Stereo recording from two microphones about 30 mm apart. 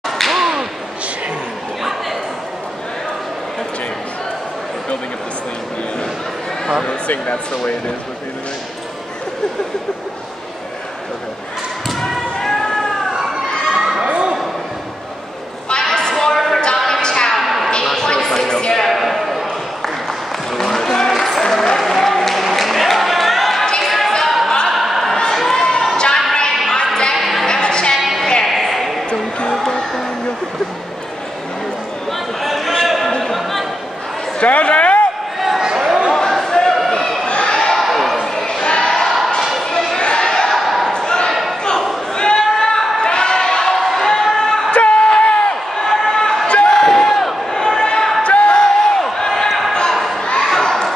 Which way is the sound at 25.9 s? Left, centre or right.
Left.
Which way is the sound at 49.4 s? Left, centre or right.
Left.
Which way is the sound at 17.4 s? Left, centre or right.
Centre.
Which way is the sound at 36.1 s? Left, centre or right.
Left.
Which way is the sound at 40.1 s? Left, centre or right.
Left.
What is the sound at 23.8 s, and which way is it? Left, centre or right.
Basketball bounce, centre.